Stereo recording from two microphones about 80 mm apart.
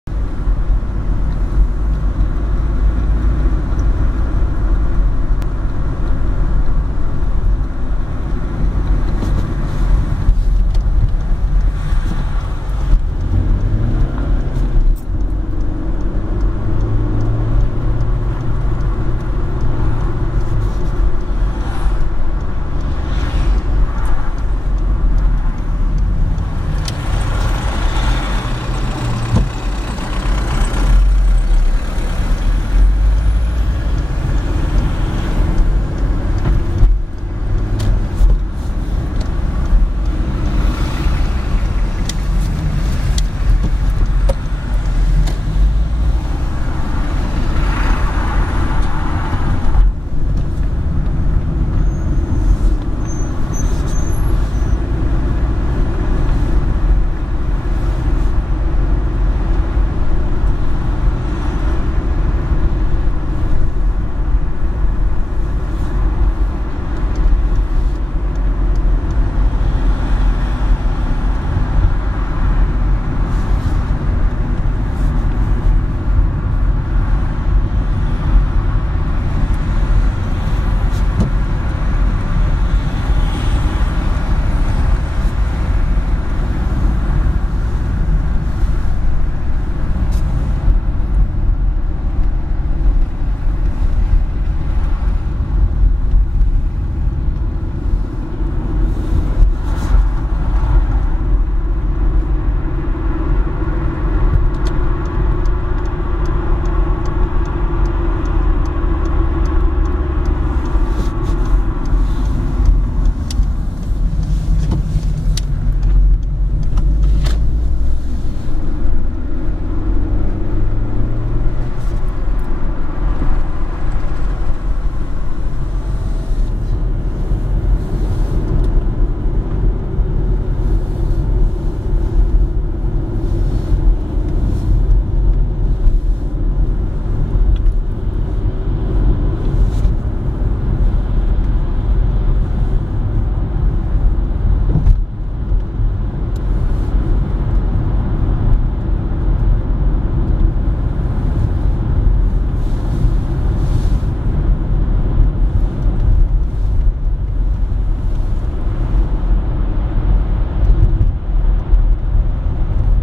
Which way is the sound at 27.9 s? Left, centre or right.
Left.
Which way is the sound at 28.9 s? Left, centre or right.
Centre.